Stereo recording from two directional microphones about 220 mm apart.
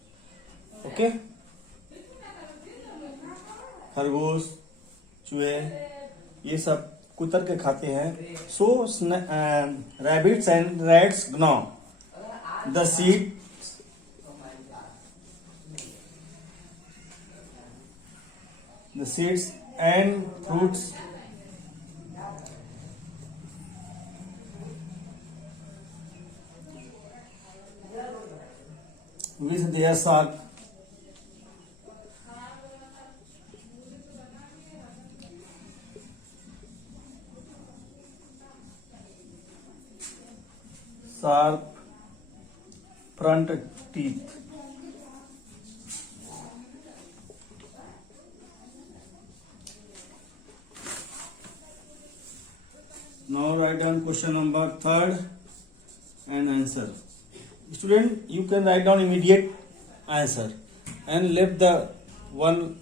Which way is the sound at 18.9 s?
25° right (ahead or behind).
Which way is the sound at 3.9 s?
20° right (ahead or behind).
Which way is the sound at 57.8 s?
25° right (ahead or behind).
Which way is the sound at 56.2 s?
25° right (ahead or behind).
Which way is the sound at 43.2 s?
5° right (ahead or behind).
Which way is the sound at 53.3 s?
30° right (ahead or behind).